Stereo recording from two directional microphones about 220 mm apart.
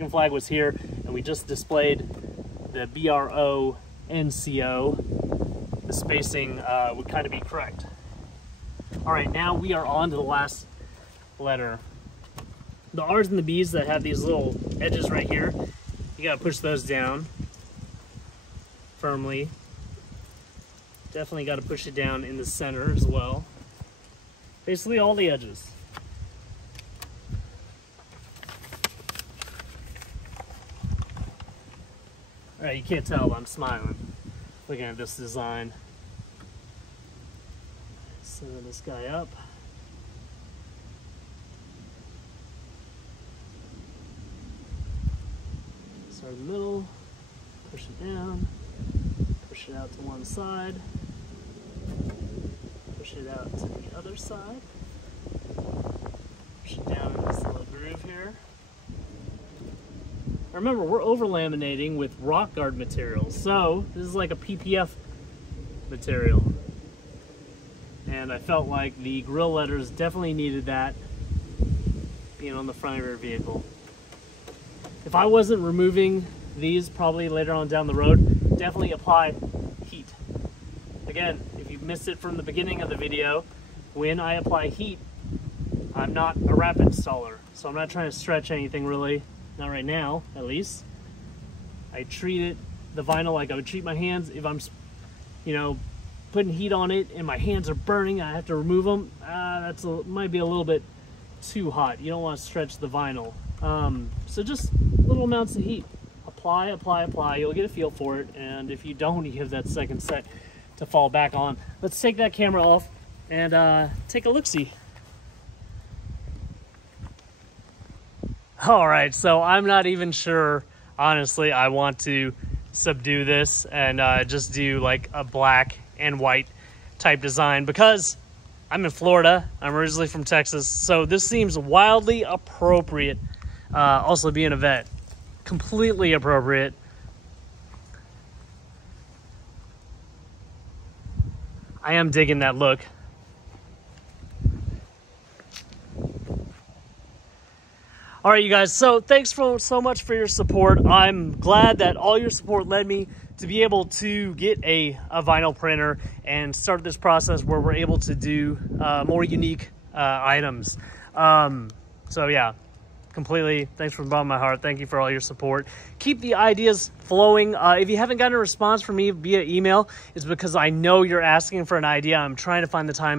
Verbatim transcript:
flag was here, and we just displayed the B R O and C O. The spacing uh, would kind of be correct. All right, now we are on to the last letter. The R's and the B's that have these little edges right here, you gotta push those down firmly. Definitely gotta push it down in the center as well. Basically all the edges. All right, you can't tell I'm smiling looking at this design. Center this guy up. Start in the middle, push it down, push it out to one side, push it out to the other side, push it down in this little groove here. Remember, we're over laminating with rock guard material, so this is like a P P F material. And I felt like the grill letters definitely needed that being on the front of your vehicle. If I wasn't removing these probably later on down the road, definitely apply heat. Again, if you missed it from the beginning of the video, when I apply heat, I'm not a wrap installer, so I'm not trying to stretch anything really, not right now at least. I treat it, the vinyl, like I would treat my hands. If I'm, you know, putting heat on it and my hands are burning, I have to remove them, uh, that's a, might be a little bit too hot. You don't want to stretch the vinyl. Um, so just little amounts of heat. Apply, apply, apply. You'll get a feel for it. And if you don't, you have that second set to fall back on. Let's take that camera off and uh, take a look-see. All right, so I'm not even sure, honestly, I want to subdue this and uh, just do like a black and white type design because I'm in Florida. I'm originally from Texas, so this seems wildly appropriate. Uh, also being a vet, completely appropriate. I am digging that look. All right, you guys, so thanks for so much for your support. I'm glad that all your support led me to be able to get a, a vinyl printer and start this process where we're able to do uh, more unique uh, items. Um, so yeah, completely, thanks from the bottom of my heart. Thank you for all your support. Keep the ideas flowing. Uh, if you haven't gotten a response from me via email, it's because I know you're asking for an idea. I'm trying to find the time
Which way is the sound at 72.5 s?
35° left (ahead or behind).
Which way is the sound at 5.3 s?
Centre (ahead or behind).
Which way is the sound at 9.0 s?
10° left (ahead or behind).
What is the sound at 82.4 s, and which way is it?
Speech, 35° left (ahead or behind).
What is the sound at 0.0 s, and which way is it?
Speech, 25° left (ahead or behind).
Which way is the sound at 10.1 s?
5° left (ahead or behind).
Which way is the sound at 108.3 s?
35° left (ahead or behind).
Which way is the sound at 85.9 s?
35° left (ahead or behind).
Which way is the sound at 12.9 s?
35° left (ahead or behind).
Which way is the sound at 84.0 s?
35° left (ahead or behind).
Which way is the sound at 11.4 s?
40° left (ahead or behind).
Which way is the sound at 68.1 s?
35° left (ahead or behind).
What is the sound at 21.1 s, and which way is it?
Speech, 30° left (ahead or behind).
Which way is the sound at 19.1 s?
30° left (ahead or behind).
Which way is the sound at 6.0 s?
20° left (ahead or behind).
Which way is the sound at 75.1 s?
30° left (ahead or behind).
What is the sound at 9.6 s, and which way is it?
Speech, 25° left (ahead or behind).